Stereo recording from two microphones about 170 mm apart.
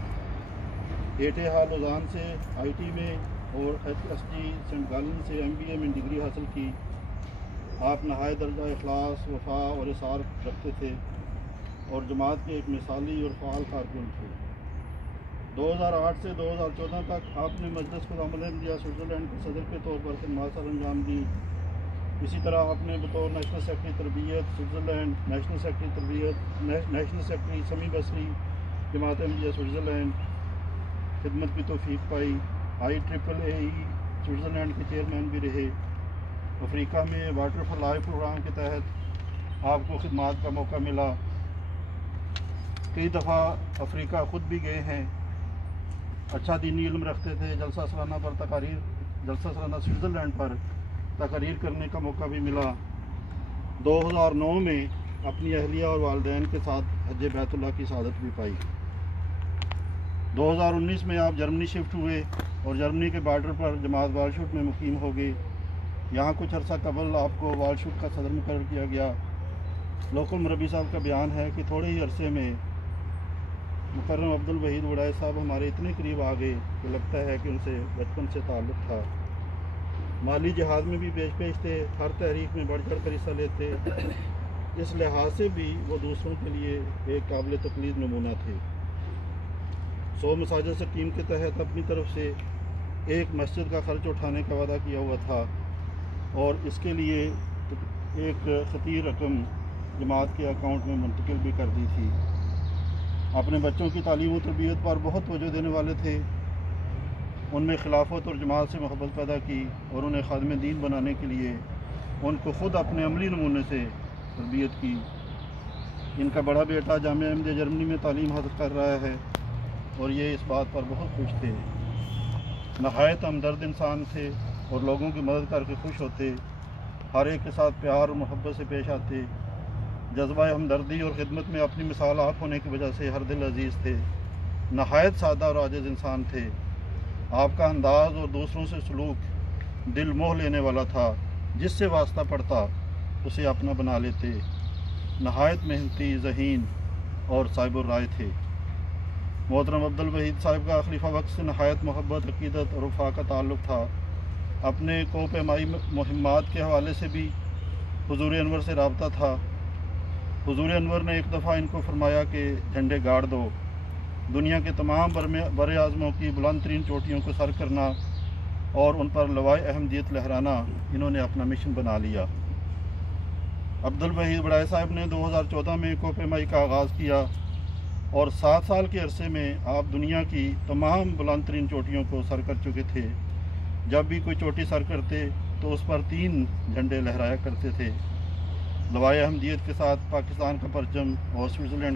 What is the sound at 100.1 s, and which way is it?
Speech, 45° left (ahead or behind).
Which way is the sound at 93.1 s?
60° left (ahead or behind).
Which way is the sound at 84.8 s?
70° left (ahead or behind).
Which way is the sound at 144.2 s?
5° right (ahead or behind).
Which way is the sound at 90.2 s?
70° left (ahead or behind).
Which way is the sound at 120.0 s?
Centre (ahead or behind).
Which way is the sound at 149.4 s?
Centre (ahead or behind).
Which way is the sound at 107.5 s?
15° left (ahead or behind).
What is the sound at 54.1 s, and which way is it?
Speech, 45° right (ahead or behind).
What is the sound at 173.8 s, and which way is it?
Speech, 5° right (ahead or behind).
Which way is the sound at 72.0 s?
45° left (ahead or behind).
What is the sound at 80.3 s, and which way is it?
Speech, 65° left (ahead or behind).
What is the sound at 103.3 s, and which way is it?
Speech, 30° left (ahead or behind).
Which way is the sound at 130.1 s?
Centre (ahead or behind).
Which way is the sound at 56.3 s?
40° right (ahead or behind).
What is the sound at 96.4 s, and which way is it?
Speech, 50° left (ahead or behind).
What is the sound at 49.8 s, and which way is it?
A man's voice, 20° right (ahead or behind).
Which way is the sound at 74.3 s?
55° left (ahead or behind).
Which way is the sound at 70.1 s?
40° left (ahead or behind).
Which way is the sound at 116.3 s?
5° right (ahead or behind).